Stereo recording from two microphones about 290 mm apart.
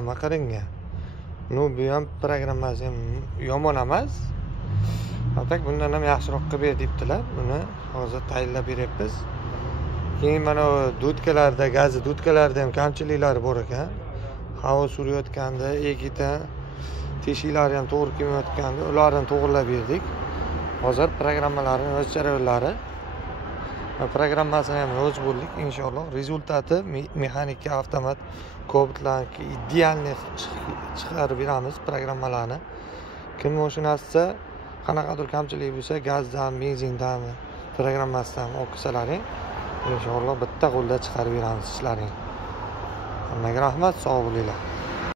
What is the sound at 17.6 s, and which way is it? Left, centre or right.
Speech, centre.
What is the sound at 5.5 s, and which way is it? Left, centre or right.
Speech, centre.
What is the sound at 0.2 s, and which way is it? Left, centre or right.
Speech, centre.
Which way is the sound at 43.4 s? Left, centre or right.
Centre.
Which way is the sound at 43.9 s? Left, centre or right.
Centre.